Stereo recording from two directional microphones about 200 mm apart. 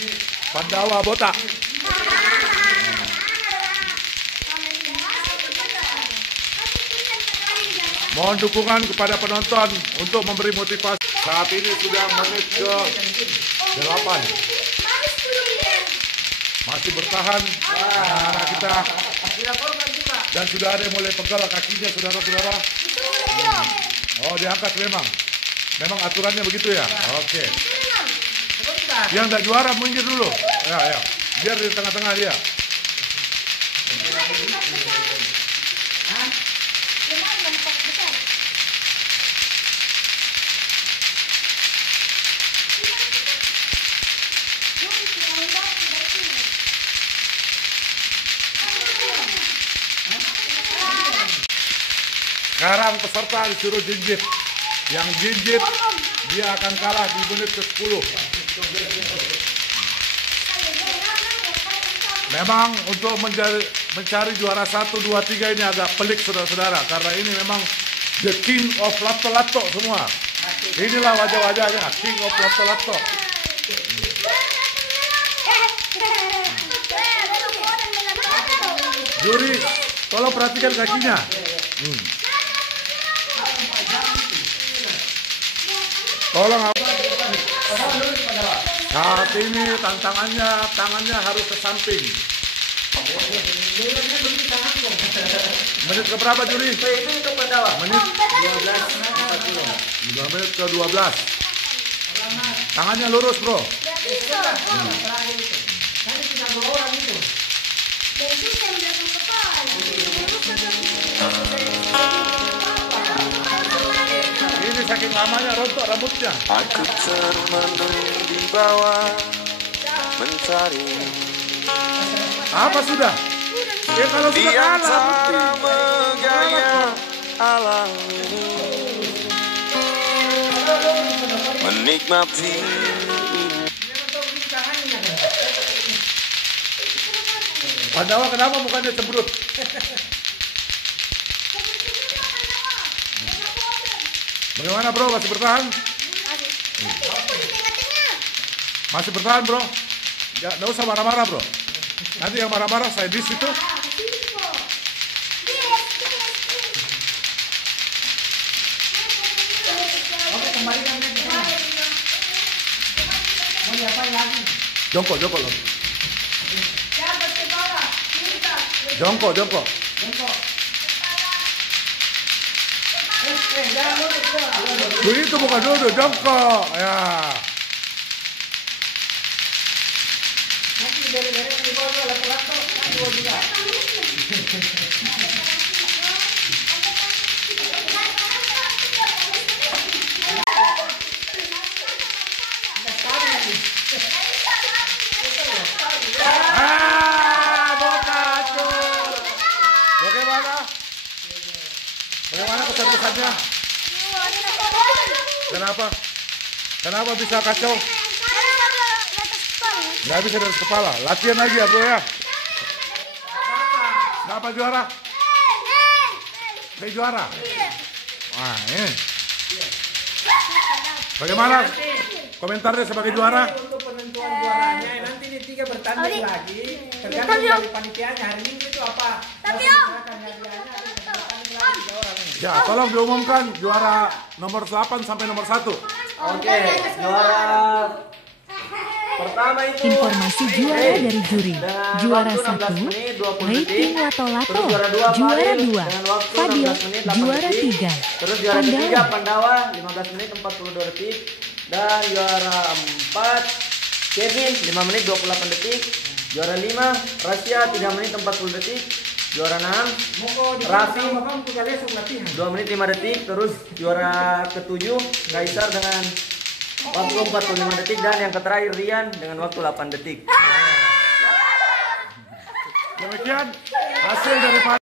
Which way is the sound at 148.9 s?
5° right (ahead or behind).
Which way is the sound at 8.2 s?
5° right (ahead or behind).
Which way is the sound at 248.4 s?
5° right (ahead or behind).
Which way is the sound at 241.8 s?
5° right (ahead or behind).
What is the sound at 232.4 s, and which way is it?
Speech, 20° right (ahead or behind).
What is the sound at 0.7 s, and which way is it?
Speech, 5° right (ahead or behind).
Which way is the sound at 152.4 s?
5° right (ahead or behind).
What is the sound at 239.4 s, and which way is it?
Speech, 5° right (ahead or behind).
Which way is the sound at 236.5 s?
35° right (ahead or behind).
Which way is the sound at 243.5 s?
Centre (ahead or behind).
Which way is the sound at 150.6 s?
5° right (ahead or behind).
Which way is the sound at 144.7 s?
10° right (ahead or behind).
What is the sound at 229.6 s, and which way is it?
Children playing, 50° right (ahead or behind).